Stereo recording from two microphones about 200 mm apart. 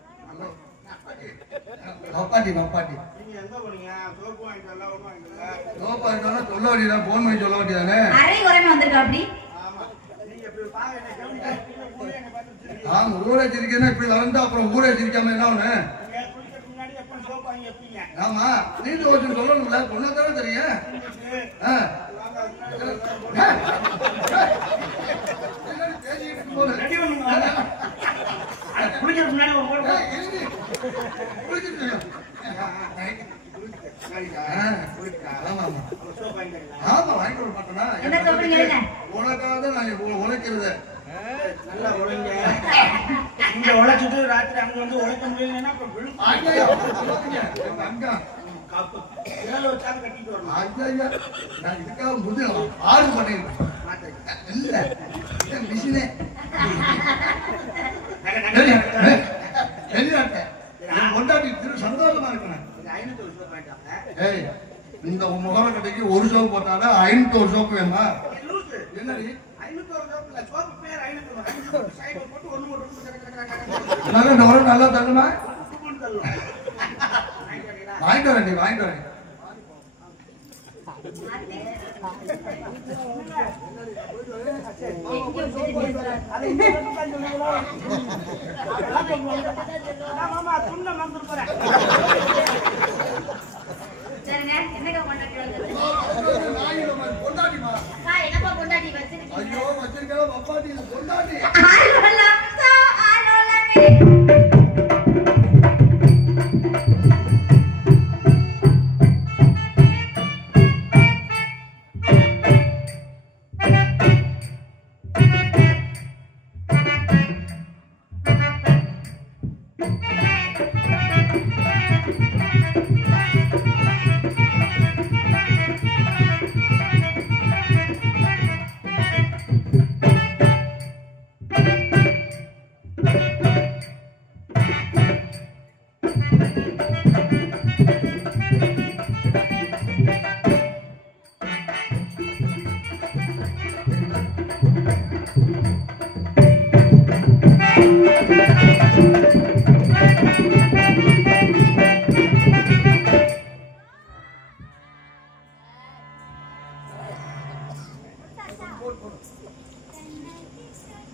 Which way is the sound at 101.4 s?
55° left (ahead or behind).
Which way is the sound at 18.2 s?
55° left (ahead or behind).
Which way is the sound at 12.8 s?
55° left (ahead or behind).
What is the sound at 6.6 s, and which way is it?
A man's voice, 55° left (ahead or behind).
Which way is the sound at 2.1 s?
55° left (ahead or behind).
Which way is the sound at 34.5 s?
55° left (ahead or behind).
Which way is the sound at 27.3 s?
55° left (ahead or behind).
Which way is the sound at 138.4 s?
55° left (ahead or behind).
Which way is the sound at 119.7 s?
55° left (ahead or behind).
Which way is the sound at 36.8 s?
55° left (ahead or behind).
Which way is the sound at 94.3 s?
55° left (ahead or behind).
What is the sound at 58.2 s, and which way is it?
Sheep, 55° left (ahead or behind).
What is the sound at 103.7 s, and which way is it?
Music, 55° left (ahead or behind).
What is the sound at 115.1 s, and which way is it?
Music, 55° left (ahead or behind).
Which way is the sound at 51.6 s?
55° left (ahead or behind).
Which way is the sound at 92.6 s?
25° left (ahead or behind).